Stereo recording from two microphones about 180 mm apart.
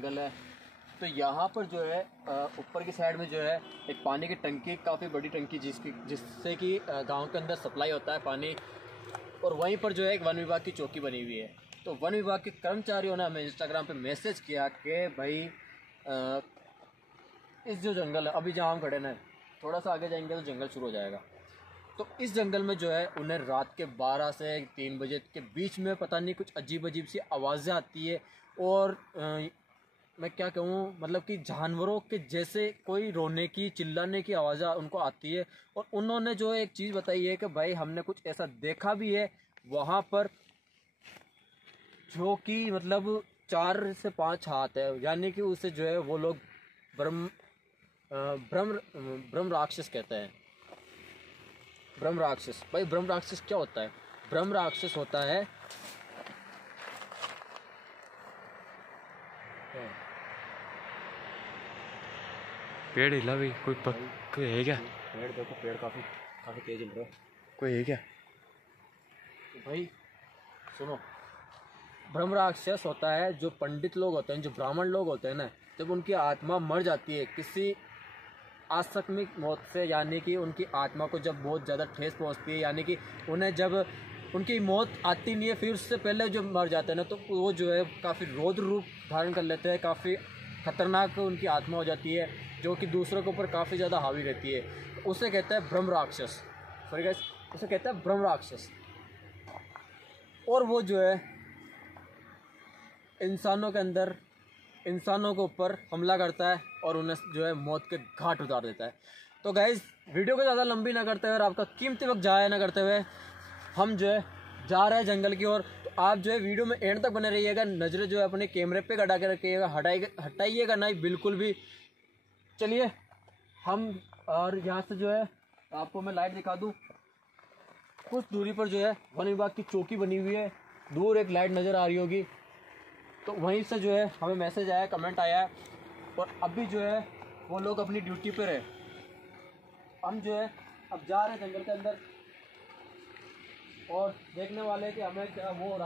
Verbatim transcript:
है। तो यहाँ पर जो है ऊपर की साइड में जो है एक पानी की टंकी, काफ़ी बड़ी टंकी जिसकी जिससे कि गांव के अंदर सप्लाई होता है पानी, और वहीं पर जो है एक वन विभाग की चौकी बनी हुई है। तो वन विभाग के कर्मचारियों ने हमें इंस्टाग्राम पे मैसेज किया कि भाई आ, इस जो जंगल है, अभी जहाँ हम खड़े ना, थोड़ा सा आगे जाएंगे तो जंगल शुरू हो जाएगा। तो इस जंगल में जो है उन्हें रात के बारह से तीन बजे के बीच में पता नहीं कुछ अजीब अजीब सी आवाज़ें आती है, और आ, मैं क्या कहूँ, मतलब कि जानवरों के जैसे कोई रोने की, चिल्लाने की आवाज़ उनको आती है। और उन्होंने जो एक चीज़ बताई है कि भाई हमने कुछ ऐसा देखा भी है वहाँ पर जो कि मतलब चार से पाँच हाथ है, यानी कि उसे जो है वो लोग ब्रह्म ब्रह्म ब्रह्म राक्षस कहते हैं। ब्रह्म राक्षस, भाई ब्रह्म राक्षस क्या होता है? ब्रह्म राक्षस होता है पेड़ हिला भी, कोई पक, कोई है क्या? पेड़ देखो, पेड़ काफ़ी काफ़ी तेज हिल रहा है, कोई है क्या? तो भाई सुनो, ब्रह्म राक्षस होता है जो पंडित लोग होते हैं, जो ब्राह्मण लोग होते हैं ना, जब उनकी आत्मा मर जाती है किसी आकस्मिक मौत से, यानी कि उनकी आत्मा को जब बहुत ज़्यादा ठेस पहुंचती है, यानी कि उन्हें जब उनकी मौत आती नहीं है, फिर उससे पहले जो मर जाते हैं ना, तो वो जो है काफ़ी रौद्र रूप धारण कर लेते हैं, काफ़ी खतरनाक उनकी आत्मा हो जाती है, जो कि दूसरों के ऊपर काफ़ी ज़्यादा हावी रहती है। तो उसे कहते हैं ब्रह्म राक्षस, सॉरी गाइस, उसे कहते हैं ब्रह्म राक्षस। और वो जो है इंसानों के अंदर, इंसानों के ऊपर हमला करता है और उन्हें जो है मौत के घाट उतार देता है। तो गाइस वीडियो को ज़्यादा लंबी ना करते हुए और आपका कीमती वक्त जाया ना करते हुए हम जो है जा रहे हैं जंगल की ओर। तो आप जो है वीडियो में एंड तक बने रहिएगा, नज़रें जो है अपने कैमरे पे हटा के रखिएगा, हटाइएगा हटाइएगा नहीं बिल्कुल भी। चलिए हम, और यहाँ से जो है आपको मैं लाइट दिखा दूँ, कुछ दूरी पर जो है वन विभाग की चौकी बनी हुई है, दूर एक लाइट नज़र आ रही होगी। तो वहीं से जो है हमें मैसेज आया, कमेंट आया है, और अभी जो है वो लोग अपनी ड्यूटी पर है। हम जो है अब जा रहे हैं जंगल के अंदर और देखने वाले कि हमें क्या वो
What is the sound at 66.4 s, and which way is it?
Speech, 35° right (ahead or behind).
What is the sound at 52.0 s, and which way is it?
Speech, 15° right (ahead or behind).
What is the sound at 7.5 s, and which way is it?
Speech, centre (ahead or behind).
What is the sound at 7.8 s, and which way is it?
Speech, 30° right (ahead or behind).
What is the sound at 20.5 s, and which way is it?
Speech, 5° left (ahead or behind).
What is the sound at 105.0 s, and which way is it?
A man's voice, 15° right (ahead or behind).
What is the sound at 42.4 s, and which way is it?
Speech, 15° right (ahead or behind).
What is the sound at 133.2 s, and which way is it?
A man's voice, centre (ahead or behind).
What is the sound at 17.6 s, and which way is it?
Speech, 10° right (ahead or behind).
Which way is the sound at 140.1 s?
15° right (ahead or behind).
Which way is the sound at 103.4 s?
15° right (ahead or behind).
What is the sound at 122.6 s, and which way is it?
A man's voice, 15° right (ahead or behind).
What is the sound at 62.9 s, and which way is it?
A man's voice, 10° right (ahead or behind).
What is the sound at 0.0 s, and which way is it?
Speech, 20° right (ahead or behind).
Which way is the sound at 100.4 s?
15° right (ahead or behind).